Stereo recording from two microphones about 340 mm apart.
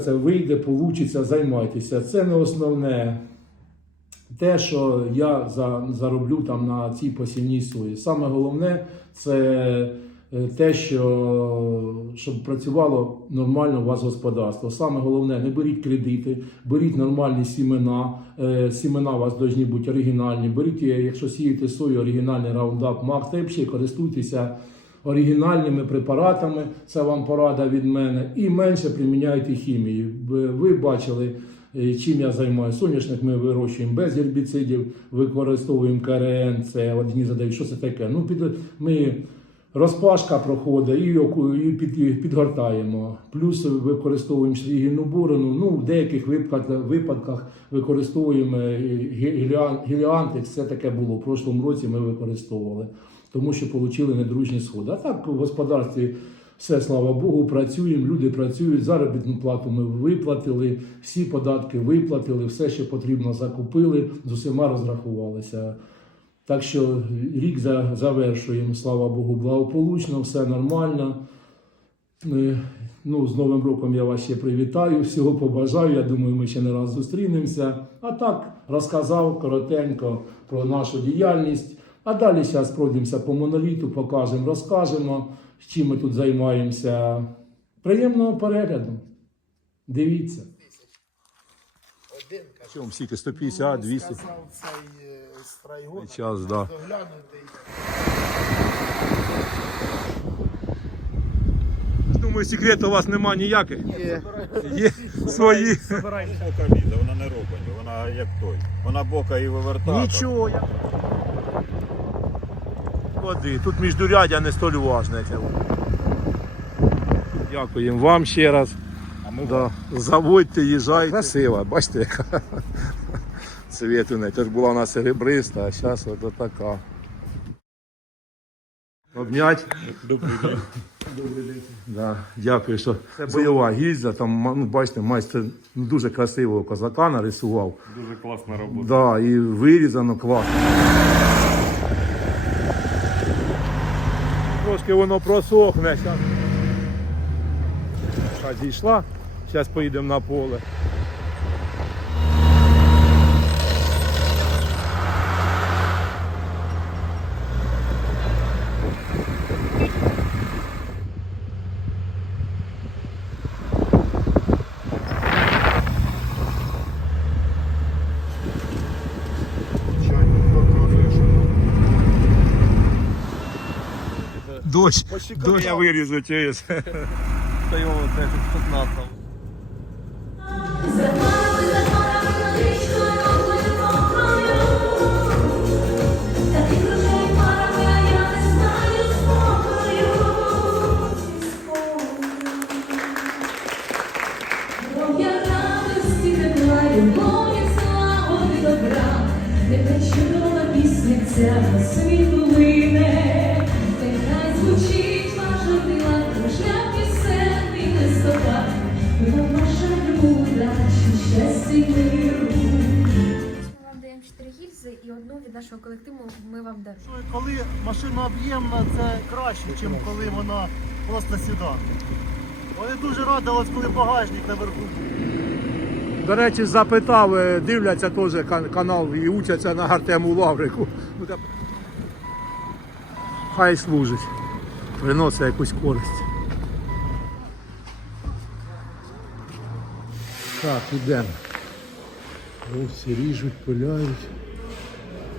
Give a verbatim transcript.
Це вийде, получиться, займайтеся. Це не основне те, що я зароблю там на цій посівній сої. Саме головне – це те, що, щоб працювало нормально у вас господарство. Саме головне, не беріть кредити, беріть нормальні сімена. Сімена у вас повинні бути оригінальні. Беріть, якщо сієте сою, оригінальний Roundup Max, та взагалі користуйтеся оригінальними препаратами, це вам порада від мене, і менше приміняйте хімію. Ви бачили, чим я займаюся. Соняшник ми вирощуємо без гербіцидів, використовуємо Ка Р Ен, це одні задають, що це таке. Ну, під, ми розпашка проходить і, і під, підгортаємо. Плюс використовуємо штригільну борону, ну, в деяких випадках, випадках використовуємо геліантекс, це таке було, в прошлому році ми використовували, тому що отримали недружні сходи. А так в господарстві все, слава Богу, працюємо, люди працюють, заробітну плату ми виплатили, всі податки виплатили, все, що потрібно, закупили, з усіма розрахувалися. Так що рік завершуємо, слава Богу, благополучно, все нормально. Ну, з Новим роком я вас ще привітаю, всього побажаю, я думаю, ми ще не раз зустрінемося. А так, розказав коротенько про нашу діяльність. А далі зараз пройдемося по моноліту, покажемо, розкажемо, чим ми тут займаємося. Приємного перегляду. Дивіться. Чому скільки? сто п'ятдесят, двісті? Час, да. Думаю, секрету у вас нема ніяких? Є. Є свої. Збираємо бока лізе, вона не робить, вона як той. Вона бока і вивертає. Нічого. Води. Тут міждуряддя не столь важне. Дякуємо вам ще раз. А ми да. Заводьте, їжджайте. Красива, бачите, яка цвіт у неї. Тож була вона серебриста, а зараз ось така. Обнять. Добрий день. Добрий день. Да. Дякую, що це бойова гільза. Там, ну, бачите, майстер дуже красивого козака нарисував. Дуже класна робота. Да, і вирізано класно. Трошки воно просохне. Зараз зійшла. Зараз поїдемо на поле. Дощ, дощ я вирізу через. Стояло це п'ятнадцять. Світу лине, нехай звучить ваша мила, кружля пісенний листопад, ми вам бажаємо удачі, щастя й миру. Ми вам даємо чотири гільзи і одну від нашого колективу ми вам даруємо. Коли машина об'ємна, це краще, ніж коли вона просто седан. Вони дуже радувались, коли багажник наверху. До речі, запитав, дивляться теж канал і учаться на Артему Лаврику. Хай служить, приносить якусь користь. Так, ідемо. Ось ріжуть, пиляють.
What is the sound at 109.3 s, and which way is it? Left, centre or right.
Speech, centre.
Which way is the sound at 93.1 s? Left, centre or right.
Centre.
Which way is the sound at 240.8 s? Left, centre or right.
Centre.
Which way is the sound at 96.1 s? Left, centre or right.
Centre.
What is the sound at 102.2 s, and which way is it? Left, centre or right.
Speech, centre.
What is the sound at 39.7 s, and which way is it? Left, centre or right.
A man's voice, centre.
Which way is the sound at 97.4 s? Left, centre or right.
Centre.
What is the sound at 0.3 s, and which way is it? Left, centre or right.
A man's voice, centre.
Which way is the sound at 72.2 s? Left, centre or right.
Centre.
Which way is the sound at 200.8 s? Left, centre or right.
Centre.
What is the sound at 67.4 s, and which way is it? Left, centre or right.
A man's voice, centre.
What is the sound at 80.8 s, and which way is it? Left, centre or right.
A man's voice, centre.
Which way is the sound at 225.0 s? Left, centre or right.
Left.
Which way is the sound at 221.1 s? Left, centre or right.
Left.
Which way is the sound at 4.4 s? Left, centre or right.
Centre.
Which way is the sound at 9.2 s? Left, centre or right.
Centre.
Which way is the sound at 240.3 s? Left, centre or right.
Centre.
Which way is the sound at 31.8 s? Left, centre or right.
Centre.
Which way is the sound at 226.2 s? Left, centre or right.
Centre.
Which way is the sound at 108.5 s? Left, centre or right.
Left.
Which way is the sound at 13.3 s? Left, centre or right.
Centre.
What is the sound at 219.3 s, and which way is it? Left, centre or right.
Speech, centre.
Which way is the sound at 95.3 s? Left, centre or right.
Centre.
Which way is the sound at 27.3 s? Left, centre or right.
Centre.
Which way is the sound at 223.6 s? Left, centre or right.
Centre.